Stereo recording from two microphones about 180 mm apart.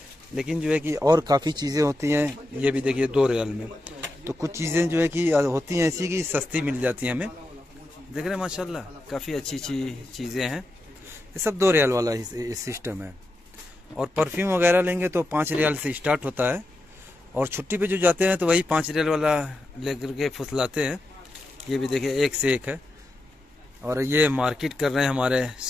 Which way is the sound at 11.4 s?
15° right (ahead or behind).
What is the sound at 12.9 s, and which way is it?
Speech, 10° right (ahead or behind).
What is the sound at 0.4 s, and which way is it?
A man's voice, 5° right (ahead or behind).